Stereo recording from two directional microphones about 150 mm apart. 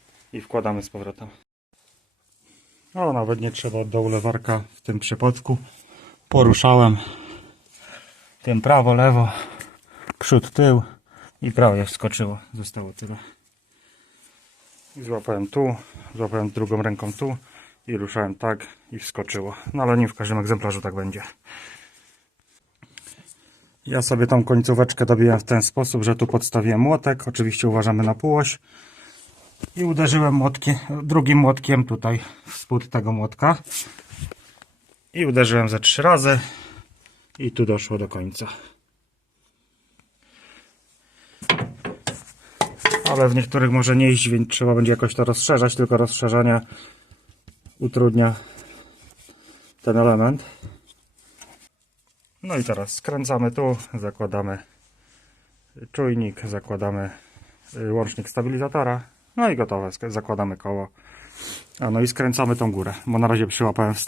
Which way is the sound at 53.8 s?
10° right (ahead or behind).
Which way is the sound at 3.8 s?
55° right (ahead or behind).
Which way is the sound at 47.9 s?
35° left (ahead or behind).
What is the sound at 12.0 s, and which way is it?
Speech, 20° left (ahead or behind).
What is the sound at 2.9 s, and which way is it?
Speech, 15° right (ahead or behind).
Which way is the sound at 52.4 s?
Centre (ahead or behind).